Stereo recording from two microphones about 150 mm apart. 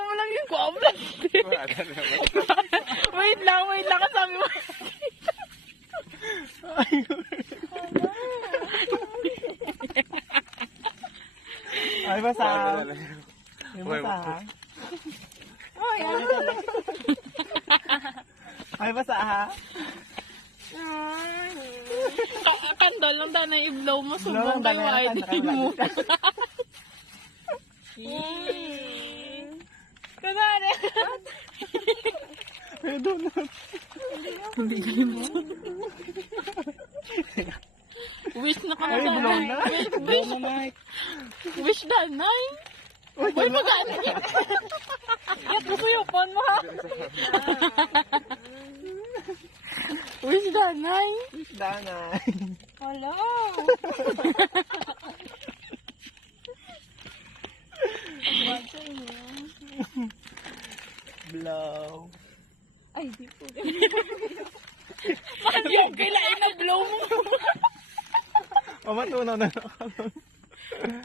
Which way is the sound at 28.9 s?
40° right (ahead or behind).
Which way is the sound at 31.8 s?
40° right (ahead or behind).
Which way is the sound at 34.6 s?
25° right (ahead or behind).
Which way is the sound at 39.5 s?
10° left (ahead or behind).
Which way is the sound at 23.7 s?
35° right (ahead or behind).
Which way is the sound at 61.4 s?
20° right (ahead or behind).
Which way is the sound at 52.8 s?
45° left (ahead or behind).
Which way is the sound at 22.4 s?
40° right (ahead or behind).